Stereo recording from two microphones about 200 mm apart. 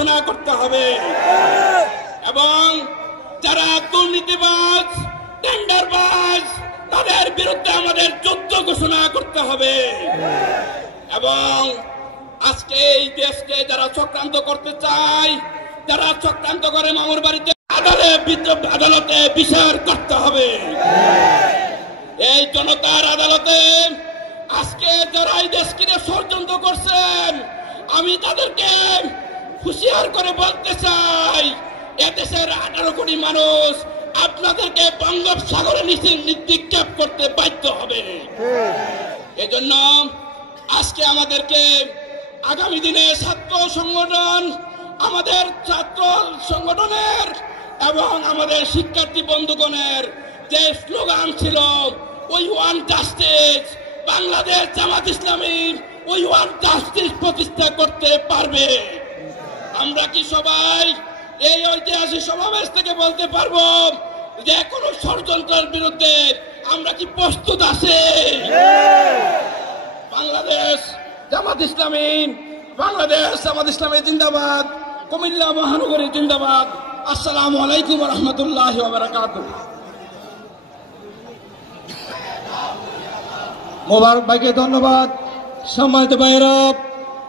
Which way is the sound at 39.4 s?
35° left (ahead or behind).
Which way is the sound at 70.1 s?
30° left (ahead or behind).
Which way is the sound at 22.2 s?
35° left (ahead or behind).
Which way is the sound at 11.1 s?
35° left (ahead or behind).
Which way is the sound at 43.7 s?
35° left (ahead or behind).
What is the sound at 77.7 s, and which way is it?
A man's voice, centre (ahead or behind).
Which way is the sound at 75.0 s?
20° right (ahead or behind).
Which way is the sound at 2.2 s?
35° left (ahead or behind).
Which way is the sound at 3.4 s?
35° left (ahead or behind).